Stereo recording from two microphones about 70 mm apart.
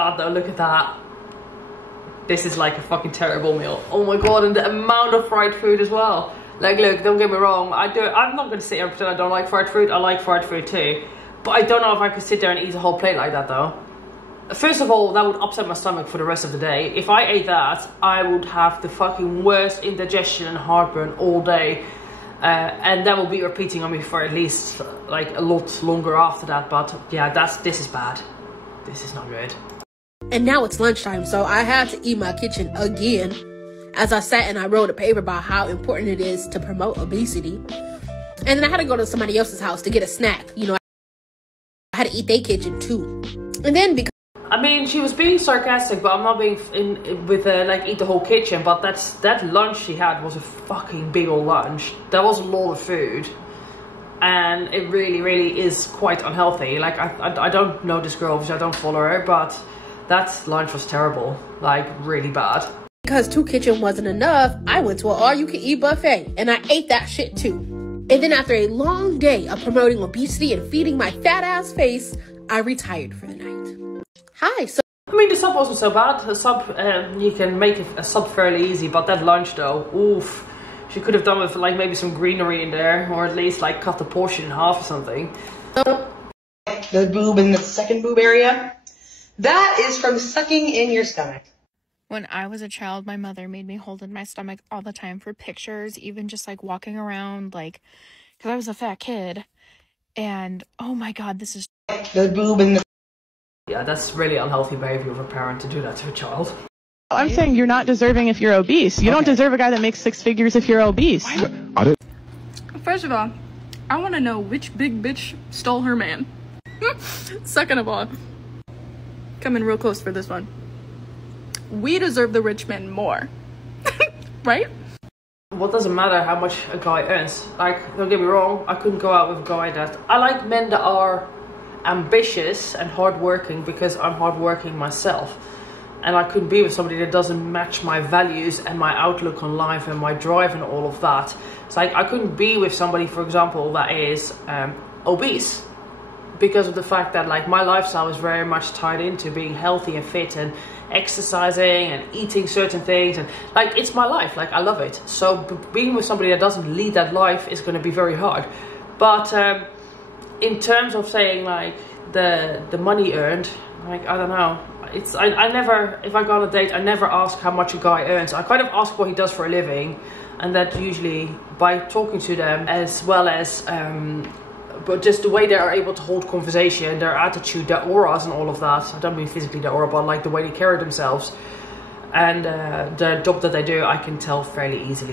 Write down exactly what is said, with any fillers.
God, though, look at that. This is like a fucking terrible meal. Oh my god, and the amount of fried food as well. Like, look, don't get me wrong. I do. I'm not gonna sit here and pretend I don't like fried food. I like fried food too, but I don't know if I could sit there and eat a whole plate like that, though. First of all, that would upset my stomach for the rest of the day. If I ate that, I would have the fucking worst indigestion and heartburn all day, uh, and that will be repeating on me for at least like a lot longer after that. But yeah, that's this is bad. This is not good. And now it's lunchtime, so I have to eat my kitchen again. As I sat and I wrote a paper about how important it is to promote obesity. And then I had to go to somebody else's house to get a snack. You know, I had to eat their kitchen too. And then because... I mean, she was being sarcastic, but I'm not being in, in with uh, like eat the whole kitchen. But that's that lunch she had was a fucking big old lunch. That was a lot of food. And it really, really is quite unhealthy. Like, I, I, I don't know this girl, because I don't follow her, but that lunch was terrible. Like, really bad. Because two kitchen wasn't enough, I went to an all-you-can-eat buffet, and I ate that shit too. And then after a long day of promoting obesity and feeding my fat-ass face, I retired for the night. Hi, so... I mean, the sub wasn't so bad. The sub, um, you can make it, a sub fairly easy, but that lunch, though, oof. She could have done with like maybe some greenery in there, or at least like cut the portion in half or something. The boob in the second boob area, that is from sucking in your stomach. When I was a child, my mother made me hold in my stomach all the time for pictures, even just like walking around, like, because I was a fat kid. And oh my god, this is the boob in the... Yeah, that's really unhealthy behavior of a parent to do that to a child. I'm saying you're not deserving if you're obese. You okay. don't deserve a guy that makes six figures if you're obese. First of all, I want to know which big bitch stole her man. Second of all, coming real close for this one. We deserve the rich men more. Right? What does it matter how much a guy earns? Like, don't get me wrong, I couldn't go out with a guy that... I like men that are ambitious and hardworking because I'm hardworking myself. And I couldn't be with somebody that doesn't match my values and my outlook on life and my drive and all of that. It's like I couldn't be with somebody, for example, that is um, obese. Because of the fact that like my lifestyle is very much tied into being healthy and fit and exercising and eating certain things. And like, it's my life. Like, I love it. So being with somebody that doesn't lead that life is going to be very hard. But um, in terms of saying like the, the money earned, like, I don't know. It's I, I never, if I go on a date, I never ask how much a guy earns. I kind of ask what he does for a living, and that usually by talking to them, as well as um, but just the way they are able to hold conversation, their attitude, their auras and all of that. I don't mean physically their aura, but like the way they carry themselves and uh, the job that they do, I can tell fairly easily.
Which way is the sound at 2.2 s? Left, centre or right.
Left.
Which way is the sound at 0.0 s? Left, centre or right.
Left.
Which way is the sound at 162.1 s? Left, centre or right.
Left.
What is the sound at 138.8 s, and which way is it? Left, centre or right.
A man's voice, left.